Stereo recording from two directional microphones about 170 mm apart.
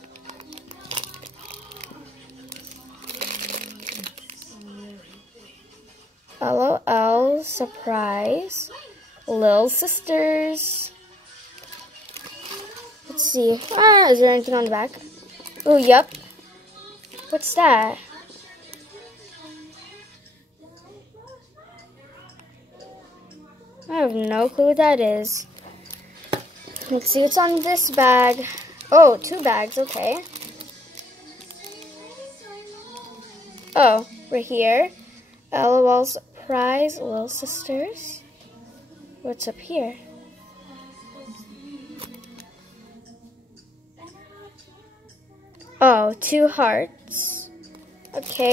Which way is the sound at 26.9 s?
35° right (ahead or behind).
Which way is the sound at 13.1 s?
25° right (ahead or behind).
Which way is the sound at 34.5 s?
15° right (ahead or behind).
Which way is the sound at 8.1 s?
10° right (ahead or behind).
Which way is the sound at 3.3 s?
50° right (ahead or behind).